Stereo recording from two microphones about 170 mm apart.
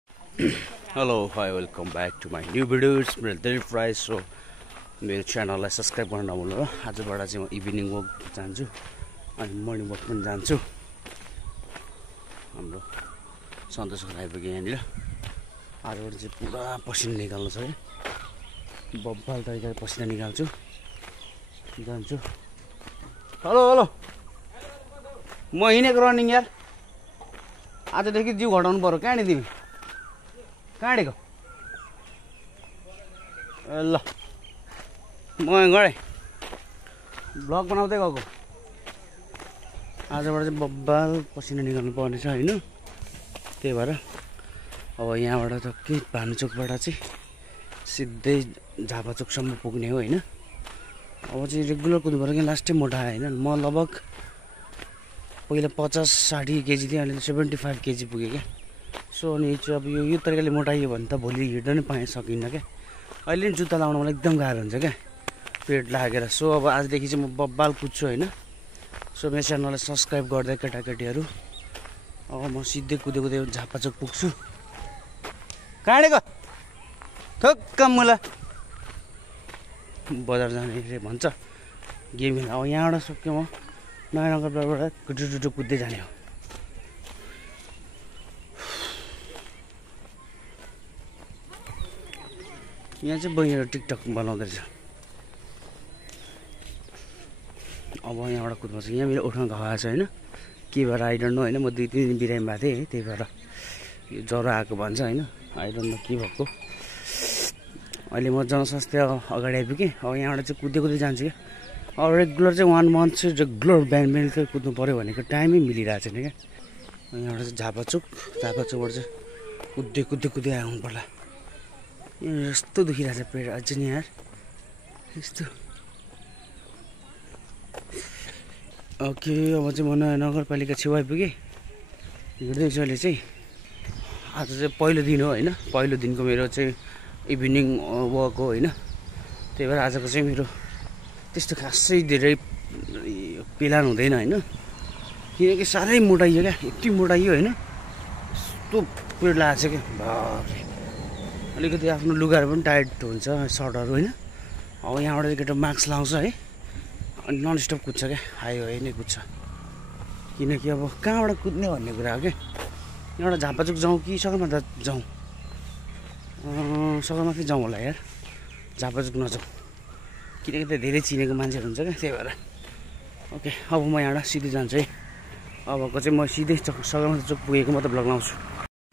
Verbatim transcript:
Hello hi welcome back to my new videos मेरो daily price so मेरो च्यानललाई subscribe गर्न नभुल्नु हो। आजबाट चाहिँ म इभिनिङ वक जान्छु अनि मर्निङ वक पनि जान्छु। हाम्रो सन्तोष घर आइपुग्यो यहाँनिर। आजबाट चाहिँ पुरा पसिना निकाल्नु छ है, बब्बाल तरिकाले पसिना निकाल्छु जान्छु। हेलो हेलो म हिँडेको रनिङ यार, आजदेखि जिउ घटाउनु पर्यो। कहाँ नि तिमी कहाँ हिँडेको? ल म गएँ ब्लग बनाउँदै गएको। आजबाट चाहिँ बब्बाल पसिना निकाल्नु पर्ने छ होइन, त्यही भएर अब यहाँबाट त के भानुचोकबाट चाहिँ सिधै झापाचोकसम्म पुग्ने हो होइन। अब चाहिँ रेगुलर कुद्नु पर्यो कि लास्ट टाइम मोटा आयो होइन। म लगभग पहिला पचास साठी केजी थिएँ, अहिले सेभेन्टी फाइभ केजी पुगेँ क्या। सो अनि चाहिँ अब यो यो तरिकाले मोटाइयो भने त भोलि हिँड्न नै पाए सकिन्न क्या। अहिले नि जुत्ता लाउन मलाई एकदम गाह्रो हुन्छ क्या पेट लागेर। सो अब आजदेखि चाहिँ म बब्बाल कुद्छु होइन। सो मेरो च्यानललाई सब्सक्राइब गर्दै केटाकेटीहरू। अब म सिधै कुदे कुदे झापाचोक पुग्छु। काँडेको थोक्क मुला बजार जाने रे भन्छ गेम खेल्न। अब यहाँबाट सक्यो म नगरबाट टुटु कुद्दै जाने हो। यहाँ चाहिँ बहिनीहरू टिकटक बनाउँदै रहेछ। अब यहाँबाट कुद्नुपर्छ। यहाँ मेरो ओठमा घाउ आएको छ होइन, के भएर आई डोन्ट नो होइन। म दुई तिन दिन बिरामी भएको थिएँ, त्यही भएर यो ज्वरो आएको भन्छ होइन। आई डोन्ट नो के भएको। अहिले म जनस्वास्थ्य अगाडि आइपुगेँ। अब यहाँबाट चाहिँ कुद्दै कुद्दै जान्छु क्या। अब रेगुलर चाहिँ वान मन्थ चाहिँ रेगुलर बिहान बेलुकै कुद्नु पऱ्यो भनेको टाइमै मिलिरहेको छैन क्या। यहाँबाट चाहिँ झापाचोक झापाचोकबाट चाहिँ कुद्दै कुद्दै कुद्दै आउनु पर्ला। यस्तो दुखिरहेको छ पेट अझै नि यार यस्तो। ओके अब चाहिँ म नयाँ नगरपालिका छेउ आइपुगेँ। हिँड्दैछु अहिले चाहिँ। आज चाहिँ पहिलो दिन हो होइन, पहिलो दिनको मेरो चाहिँ इभिनिङ वक हो होइन। त्यही भएर आजको चाहिँ मेरो त्यस्तो खासै धेरै प्लान हुँदैन होइन, किनकि साह्रै मोटाइयो क्या। यति मोटाइयो होइन, यस्तो पेट लागेको छ क्या बाबरे। अलिकति आफ्नो लुगाहरू पनि टाइट हुन्छ सर्टहरू होइन। अब यहाँबाट चाहिँ केटा मास्क लाउँछ है अनि ननस्टप कुद्छ क्या, हाइवे नै कुद्छ। किनकि अब कहाँबाट कुद्ने भन्ने कुरा हो क्या। यहाँबाट झापाचोक जाउँ कि सगरमाथा जाउँ? सगरमाथि जाउँ होला यार, झापाचोक नजाउँ किनकि त धेरै चिनेको मान्छेहरू हुन्छ क्या, त्यही भएर। ओके अब म यहाँबाट सिधै जान्छु है। अबको चाहिँ म सिधै चोक सगरमाथा चोक पुगेको मात्र ब्लग लाउँछु।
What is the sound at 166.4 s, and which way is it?
Speech, centre (ahead or behind).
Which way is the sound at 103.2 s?
10° left (ahead or behind).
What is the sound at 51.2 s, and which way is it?
Speech, 5° left (ahead or behind).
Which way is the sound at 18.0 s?
5° left (ahead or behind).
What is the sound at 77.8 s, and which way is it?
Speech, 5° right (ahead or behind).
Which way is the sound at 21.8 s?
15° left (ahead or behind).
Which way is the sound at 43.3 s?
5° left (ahead or behind).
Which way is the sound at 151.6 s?
Centre (ahead or behind).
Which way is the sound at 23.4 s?
5° left (ahead or behind).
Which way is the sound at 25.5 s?
Centre (ahead or behind).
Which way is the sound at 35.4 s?
10° left (ahead or behind).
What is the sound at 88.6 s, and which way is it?
Snort, centre (ahead or behind).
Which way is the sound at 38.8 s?
10° left (ahead or behind).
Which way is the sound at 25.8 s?
10° left (ahead or behind).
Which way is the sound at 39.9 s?
5° left (ahead or behind).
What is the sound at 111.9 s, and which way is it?
Speech, 15° left (ahead or behind).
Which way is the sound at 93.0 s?
Centre (ahead or behind).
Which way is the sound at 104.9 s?
20° left (ahead or behind).